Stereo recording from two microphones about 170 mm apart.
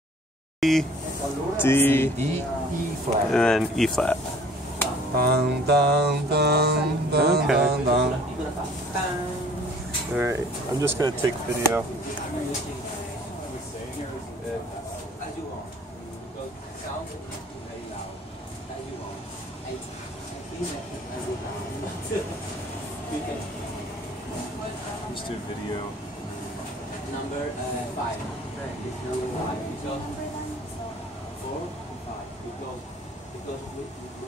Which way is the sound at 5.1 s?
70° right (ahead or behind).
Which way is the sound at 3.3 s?
5° left (ahead or behind).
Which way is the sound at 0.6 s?
Centre (ahead or behind).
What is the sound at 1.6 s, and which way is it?
Speech, 15° left (ahead or behind).